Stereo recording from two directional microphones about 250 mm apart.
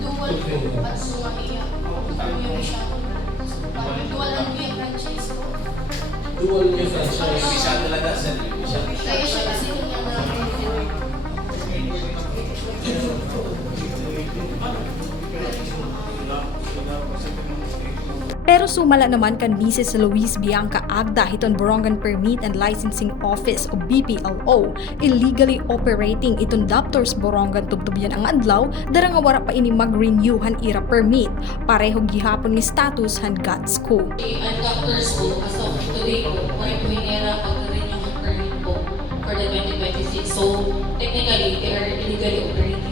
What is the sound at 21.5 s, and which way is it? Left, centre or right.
Speech, left.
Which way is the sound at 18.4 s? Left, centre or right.
Left.